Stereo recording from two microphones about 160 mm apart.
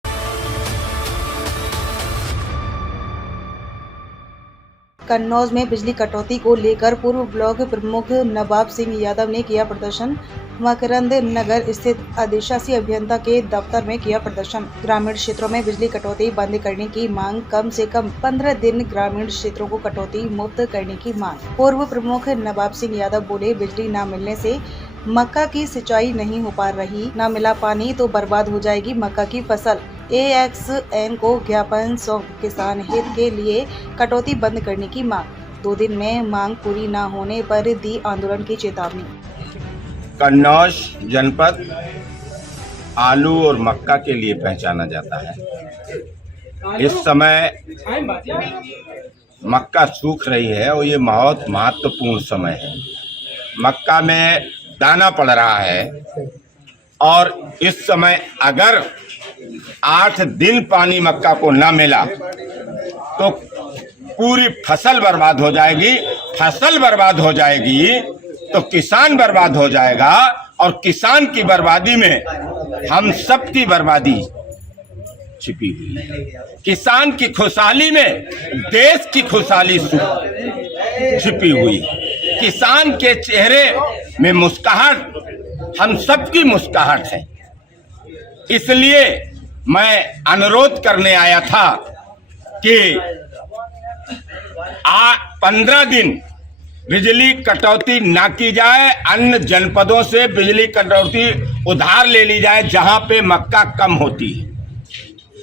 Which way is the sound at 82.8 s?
50° right (ahead or behind).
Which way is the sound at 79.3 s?
10° right (ahead or behind).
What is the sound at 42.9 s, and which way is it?
Speech, 20° right (ahead or behind).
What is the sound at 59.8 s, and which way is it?
Speech, 15° right (ahead or behind).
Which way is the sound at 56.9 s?
15° right (ahead or behind).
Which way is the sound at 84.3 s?
10° right (ahead or behind).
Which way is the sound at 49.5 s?
15° right (ahead or behind).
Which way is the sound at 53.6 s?
20° right (ahead or behind).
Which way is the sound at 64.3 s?
15° right (ahead or behind).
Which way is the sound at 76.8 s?
10° right (ahead or behind).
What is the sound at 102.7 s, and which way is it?
A man's voice, 15° right (ahead or behind).